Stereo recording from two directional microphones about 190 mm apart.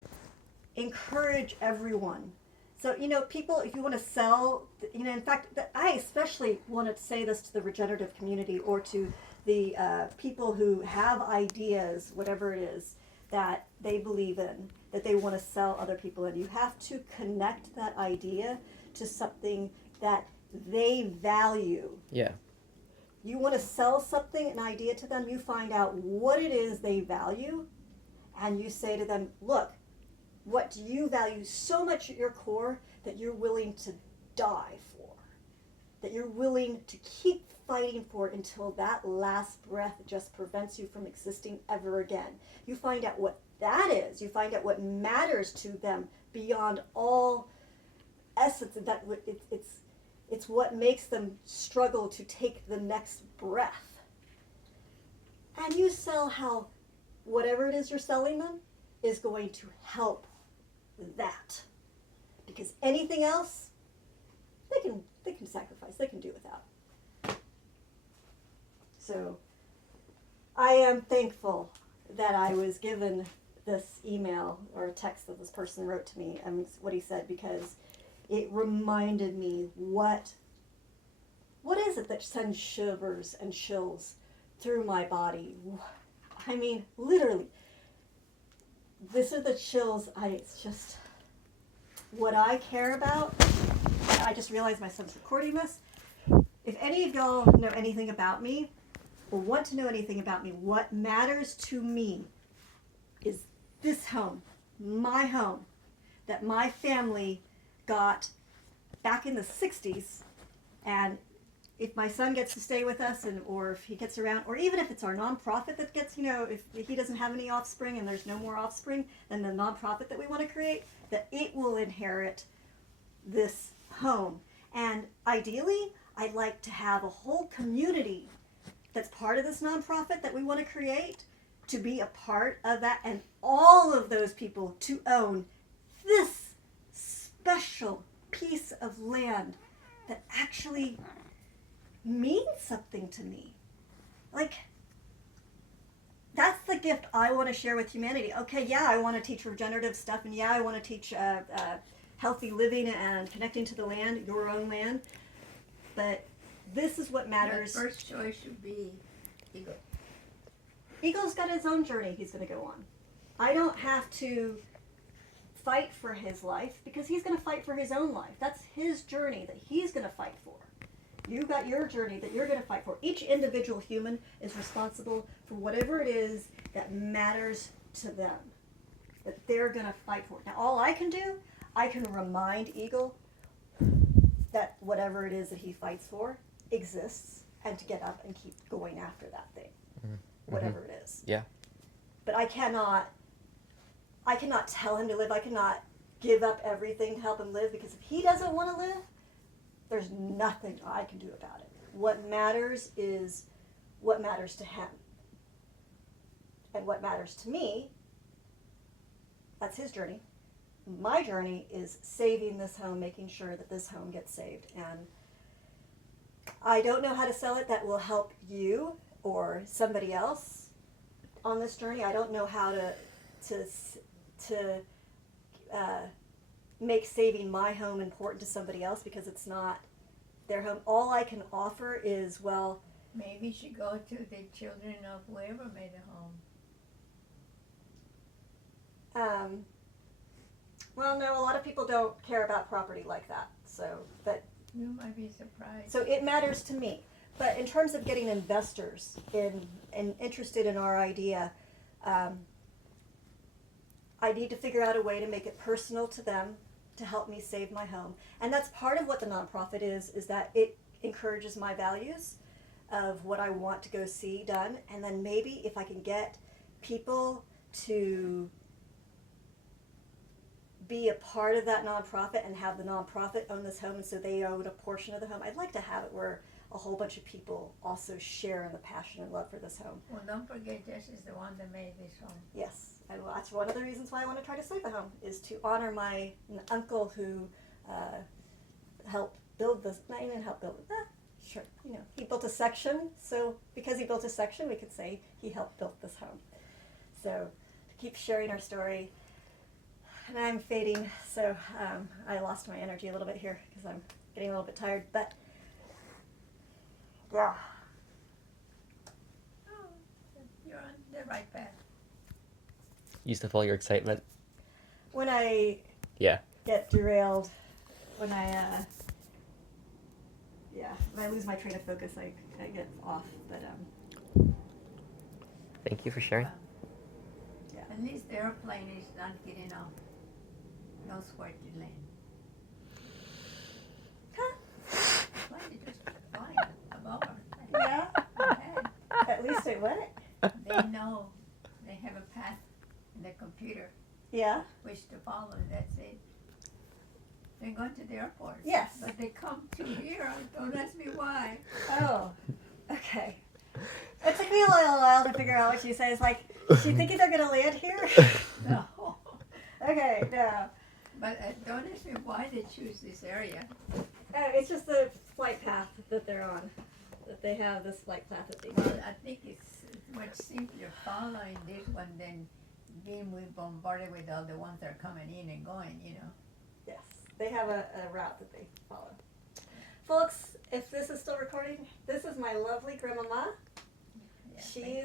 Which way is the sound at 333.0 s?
30° right (ahead or behind).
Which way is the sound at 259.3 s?
15° right (ahead or behind).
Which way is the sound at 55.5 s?
20° right (ahead or behind).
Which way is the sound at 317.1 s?
15° right (ahead or behind).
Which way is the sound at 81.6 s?
25° right (ahead or behind).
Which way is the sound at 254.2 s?
15° right (ahead or behind).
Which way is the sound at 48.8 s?
20° right (ahead or behind).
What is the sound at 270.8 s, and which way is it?
A woman's voice, 15° right (ahead or behind).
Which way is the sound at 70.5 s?
15° right (ahead or behind).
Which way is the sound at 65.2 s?
25° right (ahead or behind).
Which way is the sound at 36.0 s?
20° right (ahead or behind).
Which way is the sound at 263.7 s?
15° right (ahead or behind).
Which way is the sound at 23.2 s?
20° right (ahead or behind).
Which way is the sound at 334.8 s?
15° right (ahead or behind).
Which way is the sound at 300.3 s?
10° right (ahead or behind).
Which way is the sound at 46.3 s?
20° right (ahead or behind).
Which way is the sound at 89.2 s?
25° right (ahead or behind).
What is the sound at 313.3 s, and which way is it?
Speech, 20° right (ahead or behind).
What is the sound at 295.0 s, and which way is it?
A woman's voice, 15° right (ahead or behind).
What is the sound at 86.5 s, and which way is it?
Speech, 20° right (ahead or behind).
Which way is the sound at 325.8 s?
15° right (ahead or behind).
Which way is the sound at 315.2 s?
15° right (ahead or behind).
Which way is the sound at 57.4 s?
20° right (ahead or behind).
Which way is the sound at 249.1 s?
35° left (ahead or behind).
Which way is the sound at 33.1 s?
20° right (ahead or behind).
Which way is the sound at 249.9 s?
10° right (ahead or behind).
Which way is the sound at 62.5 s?
20° right (ahead or behind).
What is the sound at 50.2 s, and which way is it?
Speech, 20° right (ahead or behind).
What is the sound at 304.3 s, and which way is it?
A woman's voice, 10° right (ahead or behind).